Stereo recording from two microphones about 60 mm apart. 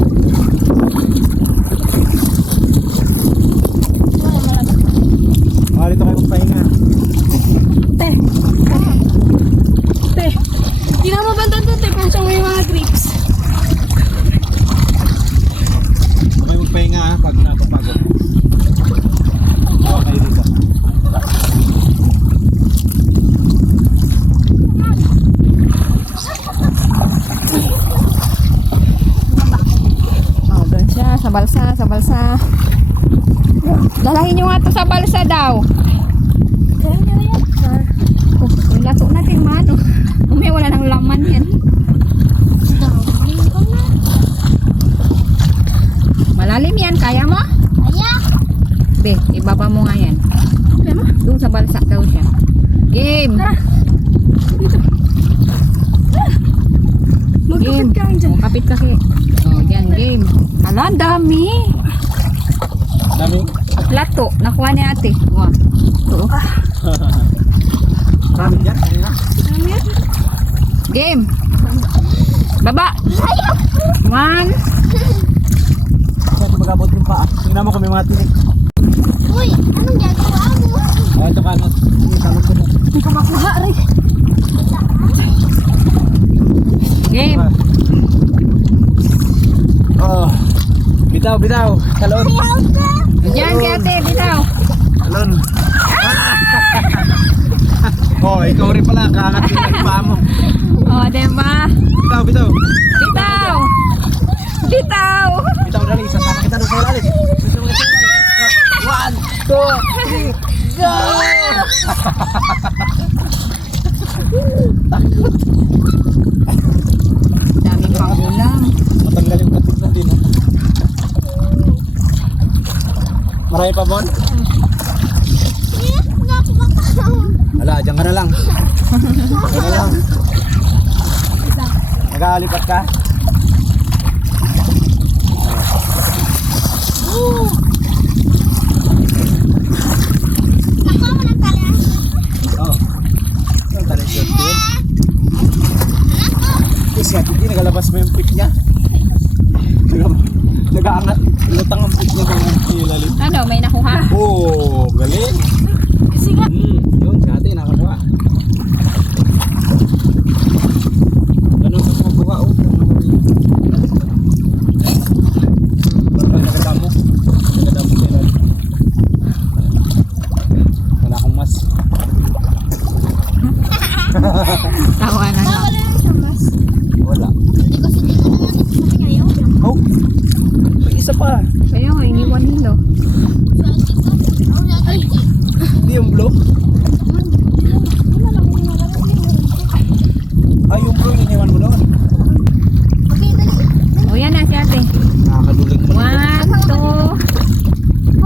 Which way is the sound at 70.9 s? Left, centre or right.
Right.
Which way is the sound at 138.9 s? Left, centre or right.
Left.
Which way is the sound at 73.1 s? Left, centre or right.
Centre.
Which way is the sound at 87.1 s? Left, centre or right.
Right.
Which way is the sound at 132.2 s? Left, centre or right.
Left.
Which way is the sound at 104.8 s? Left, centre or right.
Right.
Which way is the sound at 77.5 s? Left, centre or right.
Right.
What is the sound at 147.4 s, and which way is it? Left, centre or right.
Vehicle, left.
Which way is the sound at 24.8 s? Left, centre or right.
Left.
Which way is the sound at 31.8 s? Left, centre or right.
Left.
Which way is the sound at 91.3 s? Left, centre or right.
Left.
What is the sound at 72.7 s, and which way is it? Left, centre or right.
Speech, right.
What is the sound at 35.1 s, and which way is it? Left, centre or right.
Speech, centre.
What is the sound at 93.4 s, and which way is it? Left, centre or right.
Speech, right.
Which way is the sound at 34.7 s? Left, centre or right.
Centre.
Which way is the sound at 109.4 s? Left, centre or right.
Left.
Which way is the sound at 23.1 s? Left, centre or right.
Left.